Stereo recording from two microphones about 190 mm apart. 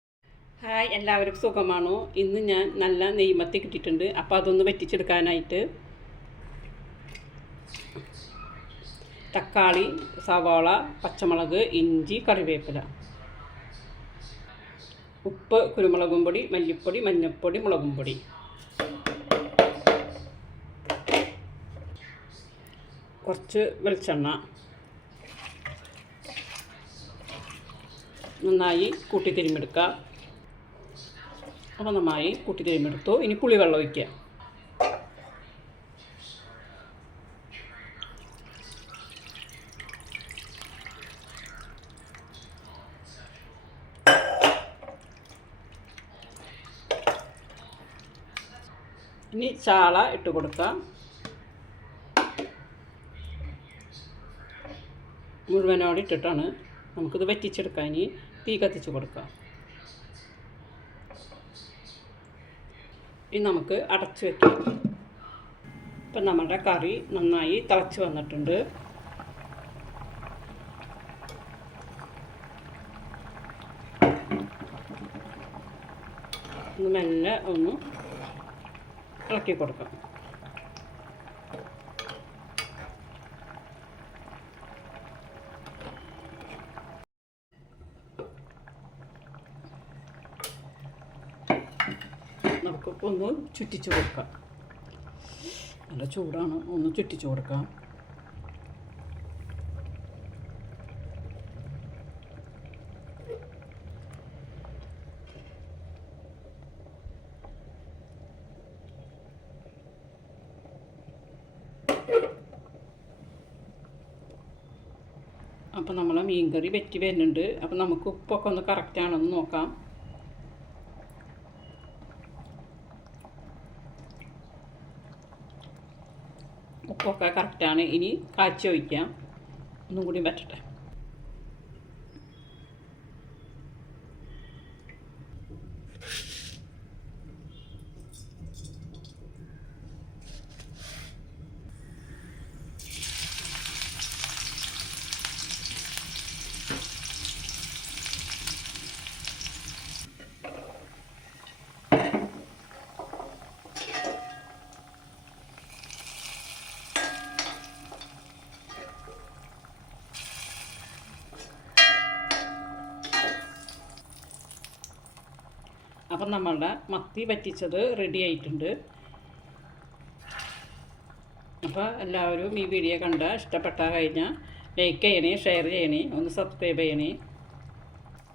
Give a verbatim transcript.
Hi, എല്ലാവർക്കും സുഖമാണോ? ഇന്ന് ഞാൻ നല്ല നെയ്മത്തി കിട്ടിയിട്ടുണ്ട്. അപ്പോൾ അതൊന്ന് വറ്റിച്ചെടുക്കാനായിട്ട് തക്കാളി, സവാള, പച്ചമുളക്, ഇഞ്ചി, കറിവേപ്പില, ഉപ്പ്, കുരുമുളകും പൊടി, മല്ലിപ്പൊടി, മഞ്ഞൾപ്പൊടി, മുളകും പൊടി. കുറച്ച് വെളിച്ചെണ്ണ നന്നായി കൂട്ടി തിരുമ്മെടുക്കുക. അപ്പോൾ നന്നായി കൂട്ടി തിരുമ്മെടുത്തു. ഇനി പുളിവെള്ളം ഒഴിക്കുക. ഇനി ചാള ഇട്ട് കൊടുക്കുക. മുഴുവനോടെ ഇട്ടിട്ടാണ് നമുക്കിത് വറ്റിച്ചെടുക്കാൻ. ഇനി തീ കത്തിച്ച് കൊടുക്കാം. ഇനി നമുക്ക് അടച്ച് വയ്ക്കാം. ഇപ്പം നമ്മുടെ കറി നന്നായി തിളച്ച് വന്നിട്ടുണ്ട്. ഒന്ന് മെല്ലെ ഒന്ന് ഇളക്കി കൊടുക്കാം. നമുക്ക് ഒന്ന് ചുറ്റിച്ച് കൊടുക്കാം. നല്ല ചൂടാണ്, ഒന്ന് ചുറ്റിച്ച് കൊടുക്കാം. അപ്പോൾ നമ്മളെ മീൻകറി വെറ്റി വരുന്നുണ്ട്. അപ്പോൾ നമുക്ക് ഉപ്പൊക്കെ ഒന്ന് കറക്റ്റാണെന്ന് നോക്കാം. ഉപ്പൊക്കെ കറക്റ്റാണ്. ഇനി കാച്ചി ഒഴിക്കാം. ഒന്നും കൂടി പറ്റട്ടെ. അപ്പം നമ്മളുടെ മത്തി വറ്റിച്ചത് റെഡി ആയിട്ടുണ്ട്. അപ്പോൾ എല്ലാവരും ഈ വീഡിയോ കണ്ട ഇഷ്ടപ്പെട്ടാൽ കഴിഞ്ഞാൽ ലൈക്ക് ചെയ്യണേ, ഷെയർ ചെയ്യണേ, ഒന്ന് സബ്സ്ക്രൈബ് ചെയ്യണേ.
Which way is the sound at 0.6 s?
45° left (ahead or behind).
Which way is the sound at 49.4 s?
25° left (ahead or behind).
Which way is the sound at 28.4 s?
25° left (ahead or behind).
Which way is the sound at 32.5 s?
30° left (ahead or behind).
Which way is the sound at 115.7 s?
35° left (ahead or behind).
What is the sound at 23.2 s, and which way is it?
Speech, 40° left (ahead or behind).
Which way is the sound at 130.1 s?
30° left (ahead or behind).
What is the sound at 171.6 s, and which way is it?
Speech, 35° left (ahead or behind).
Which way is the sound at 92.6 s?
40° left (ahead or behind).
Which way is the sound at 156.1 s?
Centre (ahead or behind).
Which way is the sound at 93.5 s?
20° left (ahead or behind).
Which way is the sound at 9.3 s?
35° left (ahead or behind).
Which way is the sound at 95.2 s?
25° left (ahead or behind).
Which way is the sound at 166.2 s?
35° left (ahead or behind).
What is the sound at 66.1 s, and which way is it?
A woman's voice, 35° left (ahead or behind).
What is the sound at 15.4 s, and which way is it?
A man's voice, 25° left (ahead or behind).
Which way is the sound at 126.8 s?
25° left (ahead or behind).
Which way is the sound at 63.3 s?
30° left (ahead or behind).